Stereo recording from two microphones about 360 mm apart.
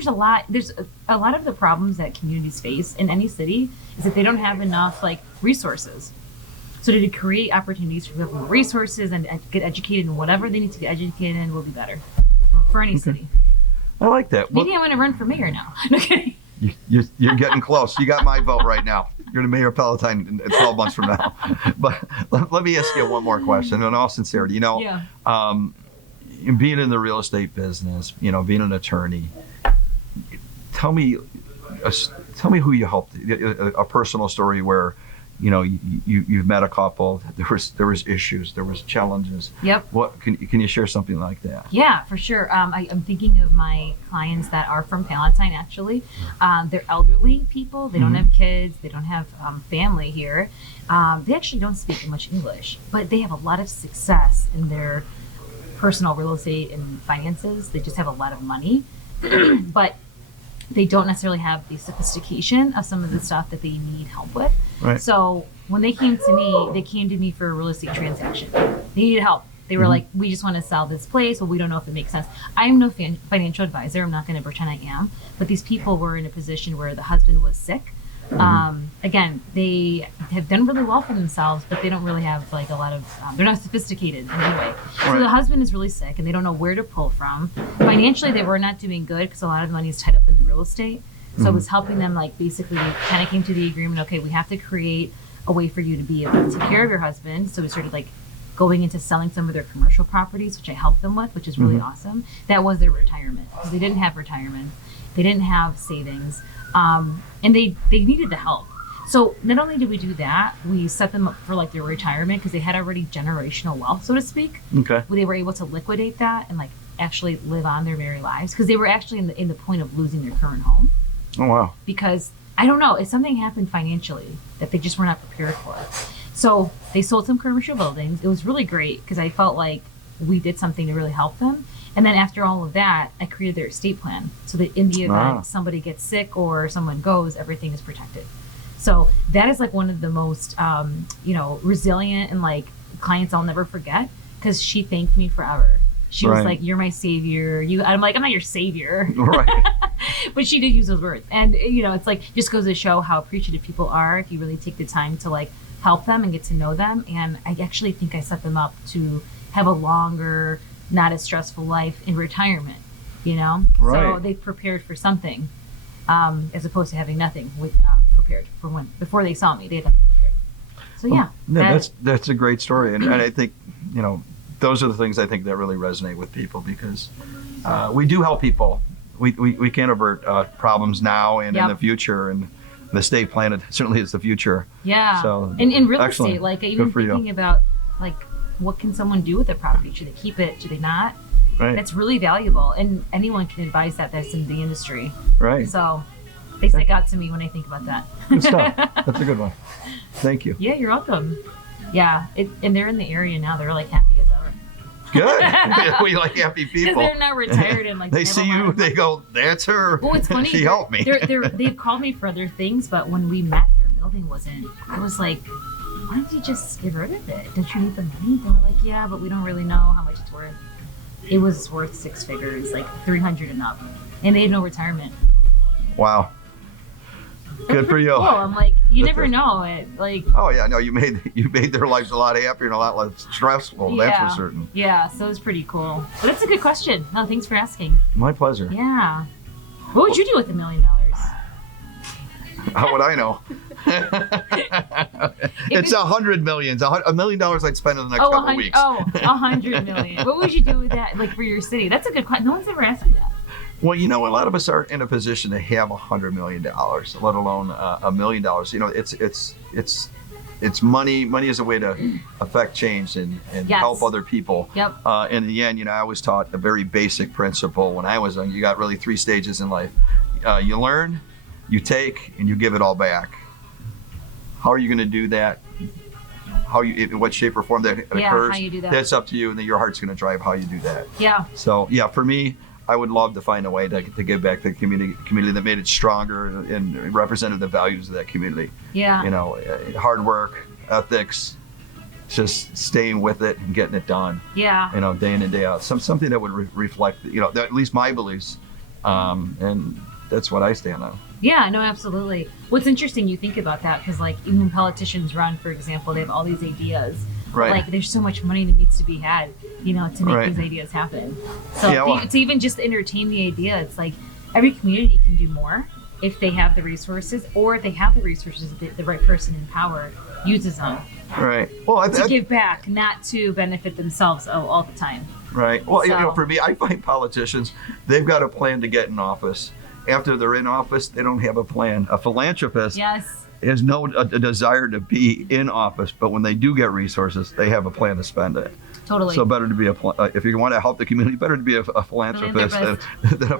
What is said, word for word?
There's a lot, there's a, a lot of the problems that communities face in any city is that they don't have enough like resources. So to create opportunities for people with resources and get educated in whatever they need to get educated in will be better for any okay. city. I like that. Maybe well, I'm going to run for mayor now. Okay. You, you're, you're getting close. You got my vote right now. You're the mayor of Palatine in twelve months from now. But let, let me ask you one more question in all sincerity. You know, yeah. um, being in the real estate business, you know, being an attorney, tell me, uh, tell me who you helped. A, a personal story where, you know, you, you you've met a couple. There was there was issues. There was challenges. Yep. What can can you share something like that? Yeah, for sure. Um, I, I'm thinking of my clients that are from Palatine. Actually, um, they're elderly people. They don't mm-hmm. have kids. They don't have um, family here. Um, they actually don't speak much English, but they have a lot of success in their personal real estate and finances. They just have a lot of money, but they don't necessarily have the sophistication of some of the stuff that they need help with. Right. So when they came to me, they came to me for a real estate transaction. They needed help. They were mm-hmm. like, we just want to sell this place, but we don't know if it makes sense. I'm no fan- financial advisor. I'm not going to pretend I am. But these people were in a position where the husband was sick. Mm-hmm. Um, again, they have done really well for themselves, but they don't really have like a lot of, um, they're not sophisticated in any way. So right. the husband is really sick and they don't know where to pull from. Financially, they were not doing good because a lot of the money is tied up in the real estate. So mm-hmm. it was helping them like basically kind of came to the agreement, okay, we have to create a way for you to be able to take care of your husband. So we started like going into selling some of their commercial properties, which I helped them with, which is really mm-hmm. awesome. That was their retirement because they didn't have retirement. They didn't have savings. Um, and they, they needed the help. So not only did we do that, we set them up for like their retirement because they had already generational wealth, so to speak. Okay. They were able to liquidate that and like actually live on their merry lives because they were actually in the, in the point of losing their current home. Oh, wow. Because I don't know, if something happened financially that they just were not prepared for. So they sold some commercial buildings. It was really great because I felt like we did something to really help them. And then after all of that, I created their estate plan so that in the event ah. somebody gets sick or someone goes, everything is protected. So that is like one of the most, um, you know, resilient and like clients I'll never forget because she thanked me forever. She right. was like, "You're my savior." You, I'm like, "I'm not your savior." Right. But she did use those words, and you know, it's like just goes to show how appreciative people are if you really take the time to like help them and get to know them. And I actually think I set them up to have a longer, not as stressful life in retirement, you know? Right. So they prepared for something, um, as opposed to having nothing with, uh, prepared for when, before they saw me, they had nothing prepared. So yeah. Well, no, that, that's, that's a great story. And, and I think, you know, those are the things I think that really resonate with people because Uh, we do help people. We, we, we can avert uh, problems now and yep. in the future, and the estate plan certainly is the future. Yeah. So in, in real excellent. estate, like even thinking you. about like what can someone do with a property? Should they keep it? Should they not? Right. That's really valuable, and anyone can advise that that's in the industry. Right. So they stick out to me when I think about that. Good stuff. That's a good one. Thank you. Yeah, you're welcome. Yeah, it, and they're in the area now. They're like happy as ever. Good. We like happy people. Because they're now retired and like they see you, they go, "That's her." Well, it's funny. She helped me. They're, they're, they've called me for other things, but when we met, their building wasn't. I was like, "Why don't you just get rid of it? Don't you need the money?" They were like, "Yeah, but we don't really know how much it's worth." It was worth six figures, like three hundred and up, and they had no retirement. Wow. Good for you. Cool. I'm like, you That's never a, know it. Like. Oh yeah, no, you made you made their lives a lot happier and a lot less stressful. Yeah, that's for certain. Yeah, so it's pretty cool. But that's a good question. No, thanks for asking. My pleasure. Yeah. What would you do with a million dollars? How would I know? It's a hundred millions. A million dollars I'd spend in the next oh, couple of weeks. Oh, a hundred million. What would you do with that, like for your city? That's a good question. No one's ever asked me that. Well, you know, a lot of us are in a position to have a hundred million dollars, let alone uh, a million dollars. You know, it's it's it's it's money. Money is a way to affect change and, and yes. help other people. Yep. Uh, in the end, you know, I was taught a very basic principle when I was young. You got really three stages in life. Uh, you learn, you take, and you give it all back. How are you going to do that? How you, in what shape or form that yeah, occurs? How you do that. That's up to you, and then your heart's going to drive how you do that. Yeah. So yeah, for me, I would love to find a way to, to give back to the community, community that made it stronger and represented the values of that community. Yeah. You know, hard work, ethics, just staying with it and getting it done. Yeah. You know, day in and day out. Some something that would re- reflect, you know, at least my beliefs, um, and that's what I stand on. Yeah, no, absolutely. What's interesting, you think about that, because like even when politicians run, for example, they have all these ideas. Right. Like there's so much money that needs to be had, you know, to make right. these ideas happen. So yeah, well, to even just entertain the idea, it's like every community can do more if they have the resources, or if they have the resources, the, the right person in power uses them. Right. Well, I, to I, give back, not to benefit themselves all, all the time. Right. Well, so, you know, for me, I find politicians, they've got a plan to get in office. After they're in office, they don't have a plan. A philanthropist. Yes. Has no a, a desire to be in office, but when they do get resources, they have a plan to spend it. Totally. So better to be a, if you want to help the community, better to be a, a philanthropist than, than a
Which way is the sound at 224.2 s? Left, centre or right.
Left.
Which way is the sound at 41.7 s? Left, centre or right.
Left.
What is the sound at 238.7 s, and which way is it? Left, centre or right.
Speech, left.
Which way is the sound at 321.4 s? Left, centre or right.
Right.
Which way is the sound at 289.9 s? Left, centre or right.
Right.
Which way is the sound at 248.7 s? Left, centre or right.
Left.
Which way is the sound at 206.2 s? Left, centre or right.
Right.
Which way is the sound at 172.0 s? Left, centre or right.
Right.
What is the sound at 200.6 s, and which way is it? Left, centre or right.
Speech, left.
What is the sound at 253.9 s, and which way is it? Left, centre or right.
Speech, right.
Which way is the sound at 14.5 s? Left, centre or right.
Left.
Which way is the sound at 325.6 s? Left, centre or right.
Right.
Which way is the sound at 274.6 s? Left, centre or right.
Right.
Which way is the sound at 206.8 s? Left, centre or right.
Left.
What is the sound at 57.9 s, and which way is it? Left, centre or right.
Speech, left.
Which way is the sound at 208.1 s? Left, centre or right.
Right.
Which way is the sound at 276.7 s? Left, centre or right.
Right.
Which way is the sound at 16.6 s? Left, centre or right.
Right.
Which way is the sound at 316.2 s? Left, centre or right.
Left.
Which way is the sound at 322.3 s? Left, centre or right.
Left.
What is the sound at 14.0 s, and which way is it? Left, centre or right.
Speech, right.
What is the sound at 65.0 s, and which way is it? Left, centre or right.
Speech, left.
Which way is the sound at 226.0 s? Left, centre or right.
Right.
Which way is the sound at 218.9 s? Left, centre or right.
Left.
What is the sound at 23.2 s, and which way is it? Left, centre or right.
Speech, right.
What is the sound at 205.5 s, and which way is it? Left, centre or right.
Speech, left.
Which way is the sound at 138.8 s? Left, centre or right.
Left.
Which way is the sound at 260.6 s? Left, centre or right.
Right.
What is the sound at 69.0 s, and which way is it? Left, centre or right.
Speech, left.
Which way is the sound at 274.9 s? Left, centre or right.
Right.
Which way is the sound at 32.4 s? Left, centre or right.
Right.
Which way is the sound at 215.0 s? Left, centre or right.
Left.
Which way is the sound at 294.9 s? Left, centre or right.
Right.